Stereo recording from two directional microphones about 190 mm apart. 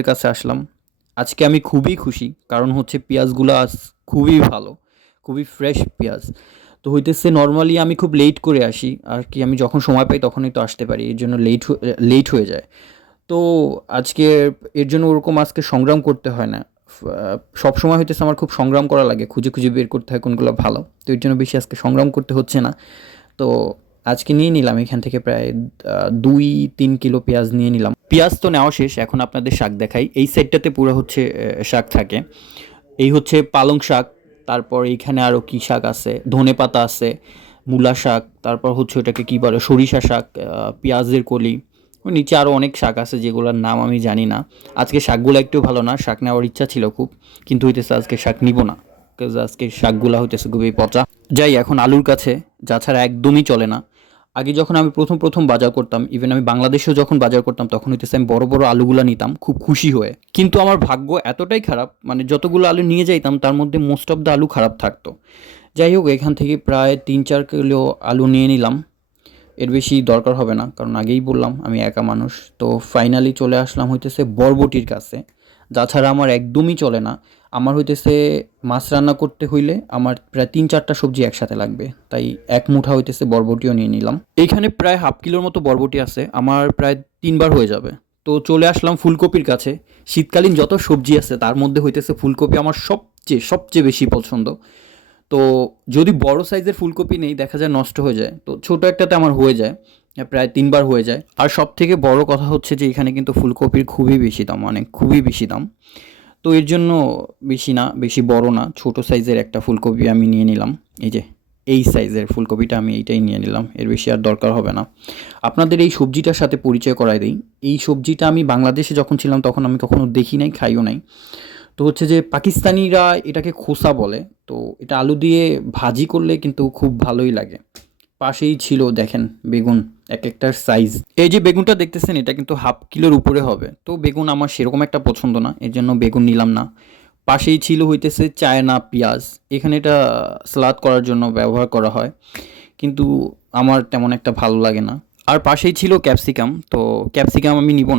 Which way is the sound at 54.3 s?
30° right (ahead or behind).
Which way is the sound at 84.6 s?
50° right (ahead or behind).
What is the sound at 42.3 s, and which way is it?
Speech, 35° right (ahead or behind).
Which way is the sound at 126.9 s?
40° right (ahead or behind).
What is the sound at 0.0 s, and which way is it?
Speech, 50° right (ahead or behind).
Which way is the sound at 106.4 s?
40° right (ahead or behind).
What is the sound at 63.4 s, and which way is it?
Speech, 40° right (ahead or behind).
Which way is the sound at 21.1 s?
35° right (ahead or behind).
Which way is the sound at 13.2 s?
25° right (ahead or behind).